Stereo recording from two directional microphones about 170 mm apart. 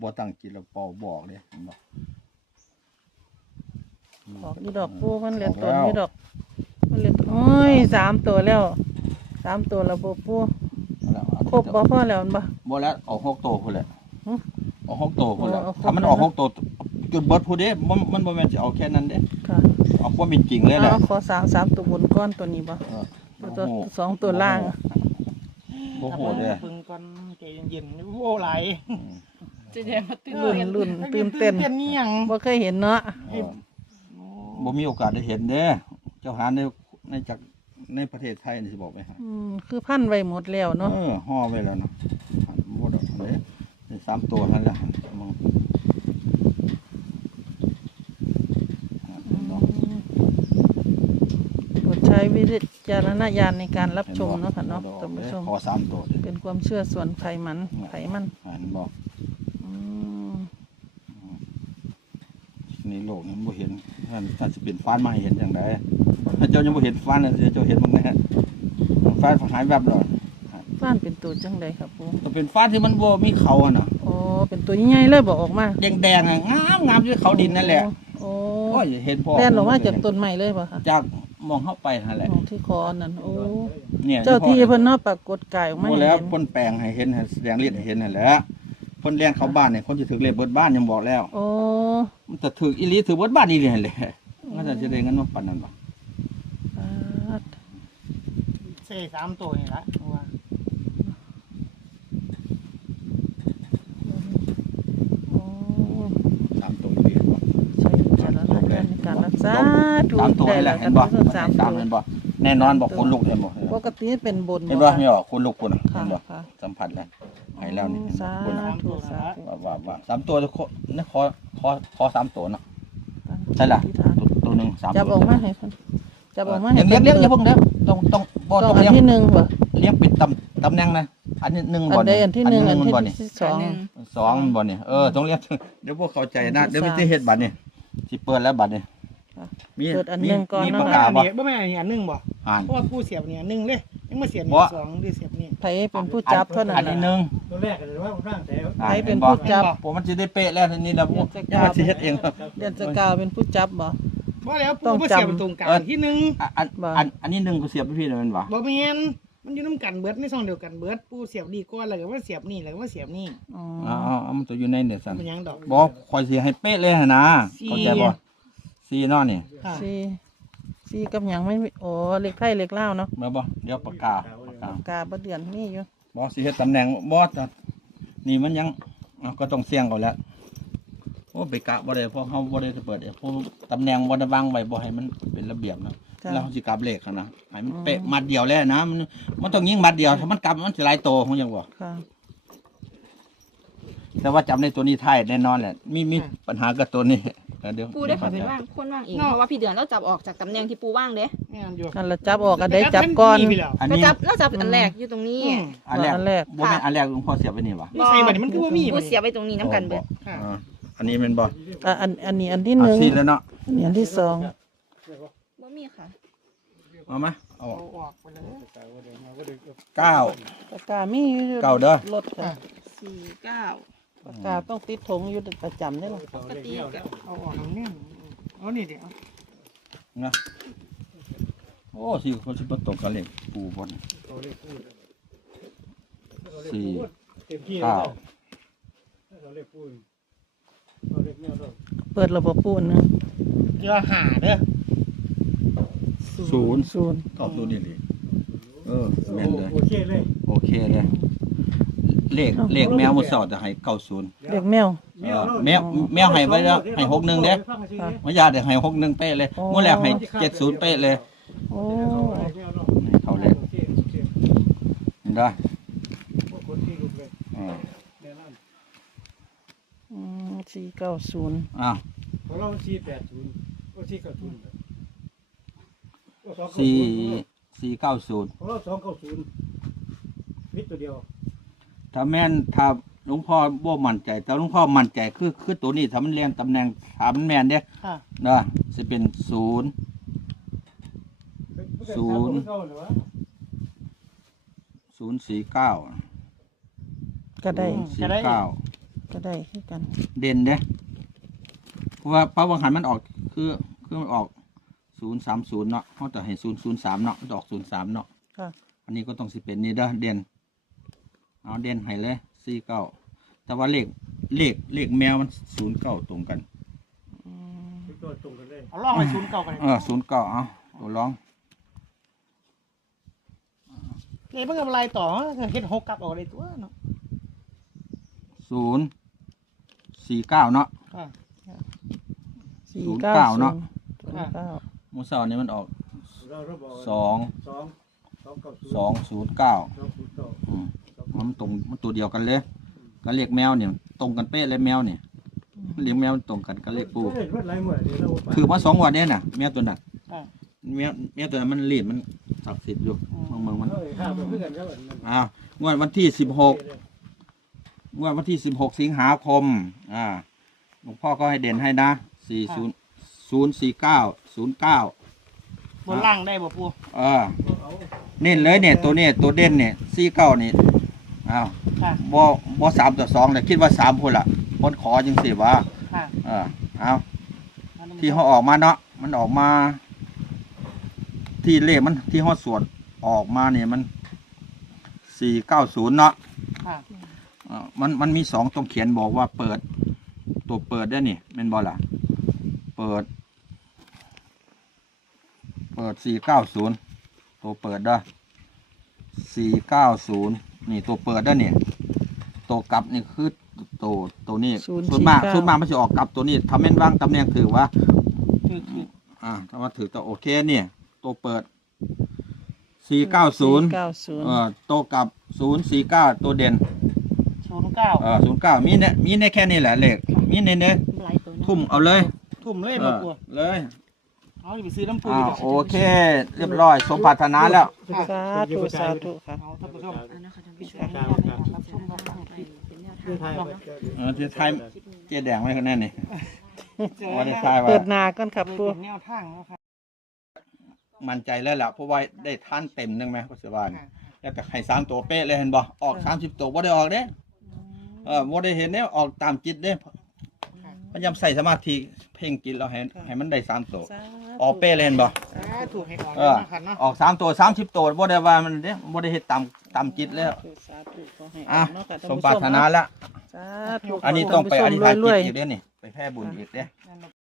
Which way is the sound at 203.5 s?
35° right (ahead or behind).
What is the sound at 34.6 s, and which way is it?
Speech, 40° left (ahead or behind).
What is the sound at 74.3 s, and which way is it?
Speech, 10° right (ahead or behind).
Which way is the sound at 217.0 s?
45° left (ahead or behind).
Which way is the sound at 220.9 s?
30° right (ahead or behind).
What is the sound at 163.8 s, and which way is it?
Speech, 35° left (ahead or behind).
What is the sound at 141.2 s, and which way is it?
Speech, 30° right (ahead or behind).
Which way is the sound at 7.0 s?
5° right (ahead or behind).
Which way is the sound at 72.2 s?
45° left (ahead or behind).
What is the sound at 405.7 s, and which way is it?
Speech, 20° left (ahead or behind).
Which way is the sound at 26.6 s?
30° right (ahead or behind).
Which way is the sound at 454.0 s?
55° right (ahead or behind).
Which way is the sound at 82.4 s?
25° right (ahead or behind).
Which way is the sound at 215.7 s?
65° right (ahead or behind).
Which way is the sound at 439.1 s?
30° right (ahead or behind).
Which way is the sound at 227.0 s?
40° right (ahead or behind).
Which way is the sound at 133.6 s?
50° right (ahead or behind).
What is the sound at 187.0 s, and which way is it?
Speech, 40° left (ahead or behind).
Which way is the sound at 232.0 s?
30° left (ahead or behind).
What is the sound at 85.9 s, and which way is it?
Speech, 45° left (ahead or behind).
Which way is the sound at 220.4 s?
55° right (ahead or behind).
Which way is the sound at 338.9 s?
40° left (ahead or behind).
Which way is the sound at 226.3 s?
65° right (ahead or behind).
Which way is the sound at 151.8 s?
45° left (ahead or behind).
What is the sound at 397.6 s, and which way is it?
Speech, 15° left (ahead or behind).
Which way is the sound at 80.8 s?
40° left (ahead or behind).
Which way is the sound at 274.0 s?
60° right (ahead or behind).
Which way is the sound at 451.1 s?
50° left (ahead or behind).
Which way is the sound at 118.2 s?
25° right (ahead or behind).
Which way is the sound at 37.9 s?
50° left (ahead or behind).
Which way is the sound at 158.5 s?
45° right (ahead or behind).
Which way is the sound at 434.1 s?
50° left (ahead or behind).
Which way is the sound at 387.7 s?
20° left (ahead or behind).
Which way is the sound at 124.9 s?
20° right (ahead or behind).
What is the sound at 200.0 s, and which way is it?
Speech, 55° right (ahead or behind).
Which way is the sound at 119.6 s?
40° left (ahead or behind).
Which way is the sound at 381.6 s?
20° left (ahead or behind).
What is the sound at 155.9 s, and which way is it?
Speech, 40° right (ahead or behind).